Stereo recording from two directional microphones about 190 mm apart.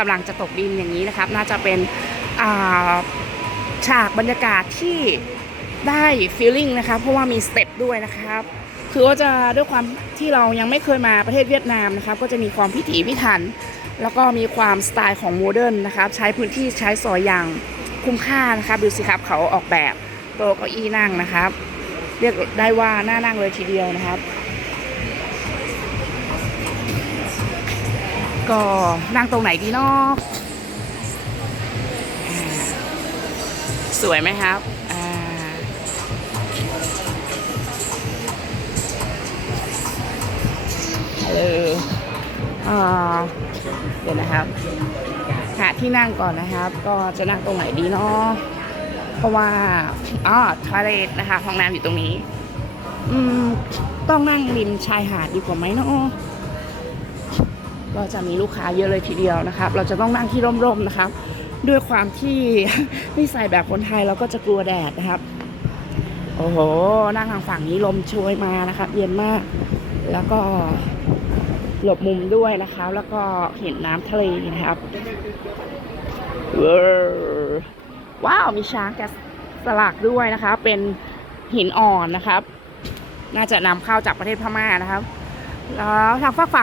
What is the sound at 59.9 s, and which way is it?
A woman's voice, 20° left (ahead or behind).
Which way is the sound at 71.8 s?
45° left (ahead or behind).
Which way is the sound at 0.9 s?
Centre (ahead or behind).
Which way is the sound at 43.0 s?
10° left (ahead or behind).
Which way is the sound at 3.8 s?
15° left (ahead or behind).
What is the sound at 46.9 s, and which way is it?
Speech, 35° left (ahead or behind).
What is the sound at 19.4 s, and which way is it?
A woman's voice, 15° left (ahead or behind).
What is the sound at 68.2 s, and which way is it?
Speech, 30° left (ahead or behind).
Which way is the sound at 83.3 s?
35° left (ahead or behind).